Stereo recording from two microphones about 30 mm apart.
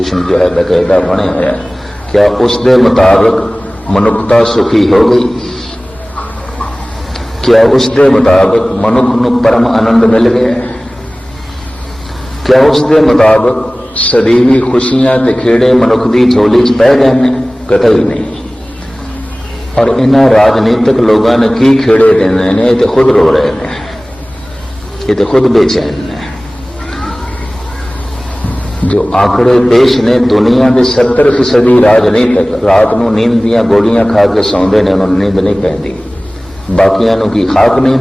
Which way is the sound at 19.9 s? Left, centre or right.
Centre.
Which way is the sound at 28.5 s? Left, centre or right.
Left.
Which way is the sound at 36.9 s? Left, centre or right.
Centre.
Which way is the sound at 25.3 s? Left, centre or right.
Centre.